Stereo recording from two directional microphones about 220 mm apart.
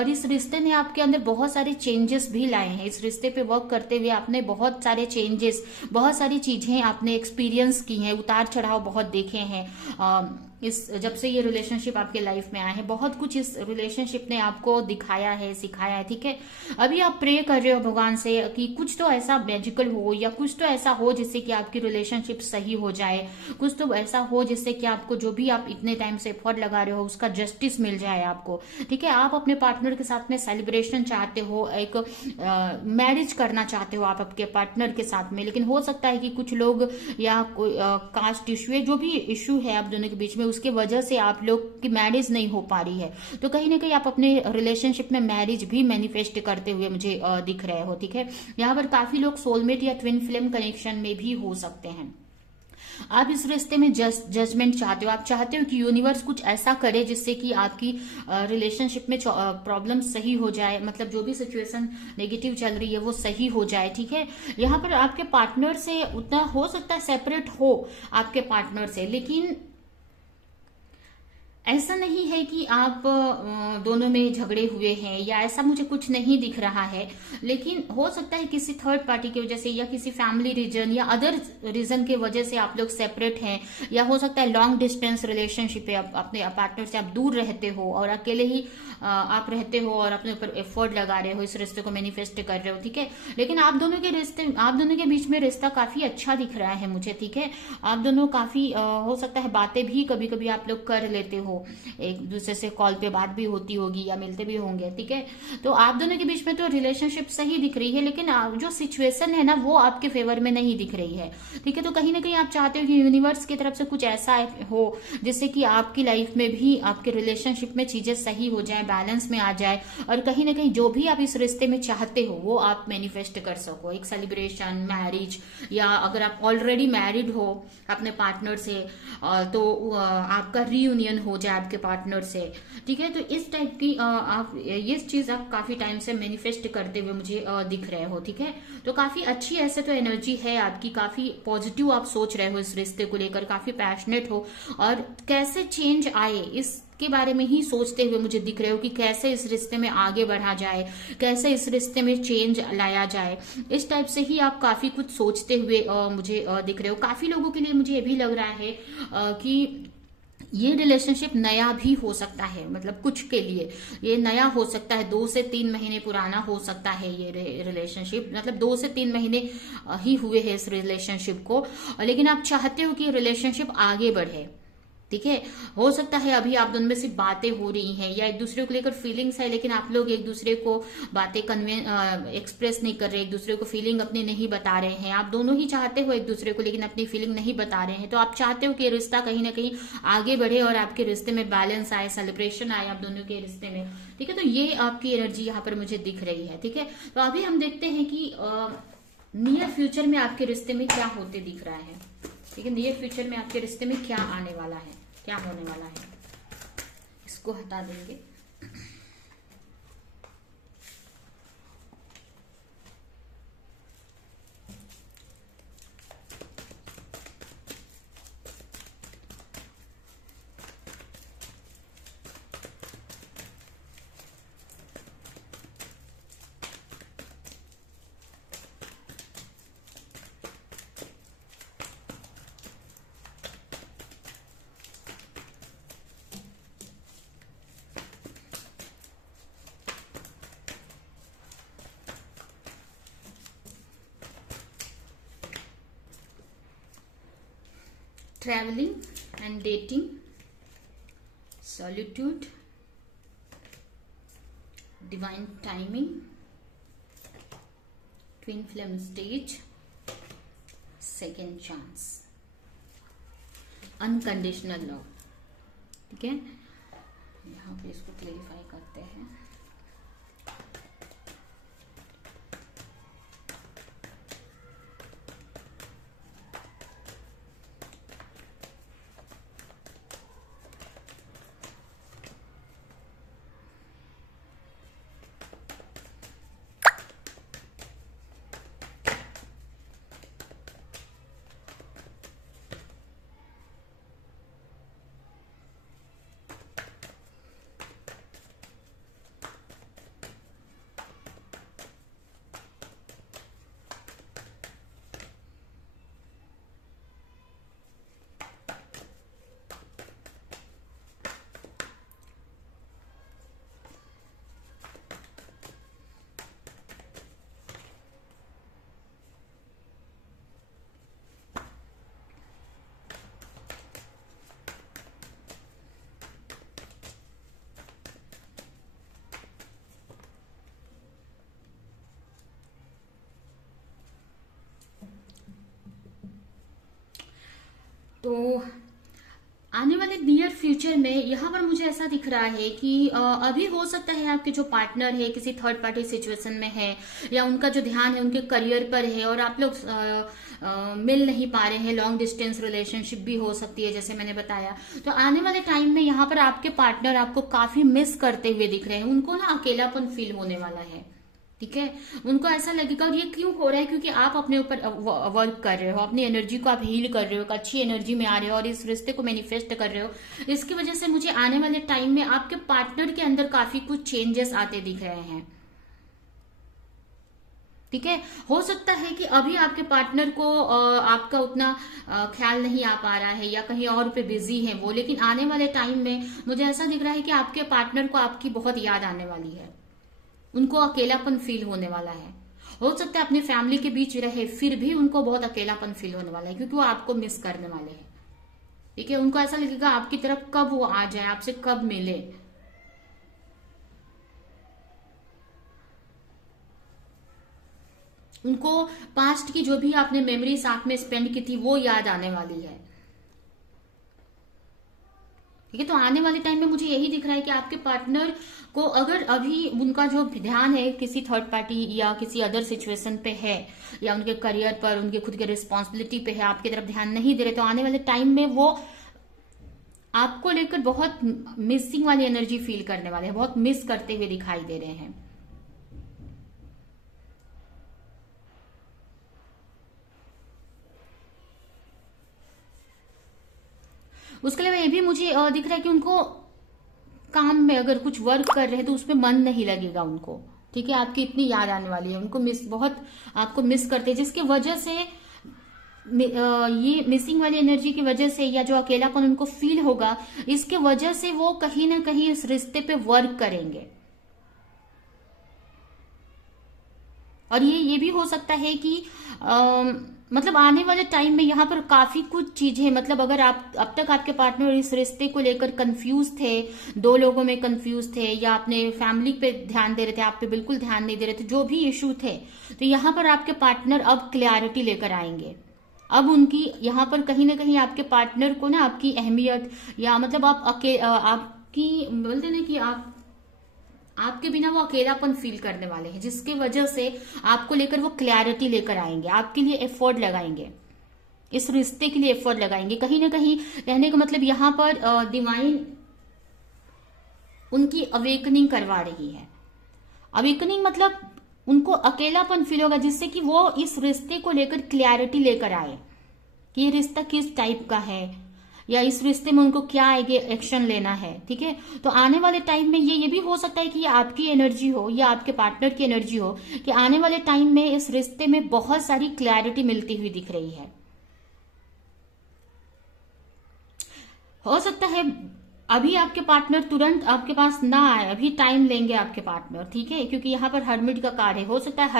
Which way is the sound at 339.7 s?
50° right (ahead or behind).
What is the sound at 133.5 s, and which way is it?
A woman's voice, 50° right (ahead or behind).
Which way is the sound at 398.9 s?
45° right (ahead or behind).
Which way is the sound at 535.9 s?
30° right (ahead or behind).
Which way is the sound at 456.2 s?
35° right (ahead or behind).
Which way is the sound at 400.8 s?
45° right (ahead or behind).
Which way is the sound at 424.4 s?
40° right (ahead or behind).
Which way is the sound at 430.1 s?
35° right (ahead or behind).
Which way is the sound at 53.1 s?
35° right (ahead or behind).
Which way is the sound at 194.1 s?
45° right (ahead or behind).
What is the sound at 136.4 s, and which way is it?
A woman's voice, 45° right (ahead or behind).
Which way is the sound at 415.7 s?
40° right (ahead or behind).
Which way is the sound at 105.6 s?
35° right (ahead or behind).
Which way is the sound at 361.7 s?
45° right (ahead or behind).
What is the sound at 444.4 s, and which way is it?
A woman's voice, 40° right (ahead or behind).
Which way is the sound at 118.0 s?
40° right (ahead or behind).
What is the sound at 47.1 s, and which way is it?
A woman's voice, 35° right (ahead or behind).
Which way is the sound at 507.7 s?
40° right (ahead or behind).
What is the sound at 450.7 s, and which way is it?
A woman's voice, 20° right (ahead or behind).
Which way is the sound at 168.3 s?
45° right (ahead or behind).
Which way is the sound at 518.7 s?
30° right (ahead or behind).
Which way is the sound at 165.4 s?
50° right (ahead or behind).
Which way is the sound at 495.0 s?
45° right (ahead or behind).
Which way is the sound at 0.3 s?
40° right (ahead or behind).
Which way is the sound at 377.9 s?
40° right (ahead or behind).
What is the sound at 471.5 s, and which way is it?
A woman's voice, 35° right (ahead or behind).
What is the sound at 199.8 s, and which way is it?
A woman's voice, 45° right (ahead or behind).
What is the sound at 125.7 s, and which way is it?
A woman's voice, 45° right (ahead or behind).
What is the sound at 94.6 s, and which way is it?
A woman's voice, 40° right (ahead or behind).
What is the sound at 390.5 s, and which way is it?
A woman's voice, 45° right (ahead or behind).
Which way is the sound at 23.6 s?
40° right (ahead or behind).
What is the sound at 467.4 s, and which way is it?
Speech, 35° right (ahead or behind).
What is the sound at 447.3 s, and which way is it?
A woman's voice, 40° right (ahead or behind).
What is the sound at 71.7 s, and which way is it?
A woman's voice, 40° right (ahead or behind).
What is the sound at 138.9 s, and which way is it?
A woman's voice, 45° right (ahead or behind).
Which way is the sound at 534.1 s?
30° right (ahead or behind).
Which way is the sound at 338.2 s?
40° right (ahead or behind).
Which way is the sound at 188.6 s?
45° right (ahead or behind).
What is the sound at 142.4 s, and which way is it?
A woman's voice, 45° right (ahead or behind).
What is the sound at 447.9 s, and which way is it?
Speech, 35° right (ahead or behind).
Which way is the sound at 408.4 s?
45° right (ahead or behind).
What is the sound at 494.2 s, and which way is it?
A woman's voice, 45° right (ahead or behind).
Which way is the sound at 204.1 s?
45° right (ahead or behind).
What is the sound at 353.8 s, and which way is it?
A woman's voice, 45° right (ahead or behind).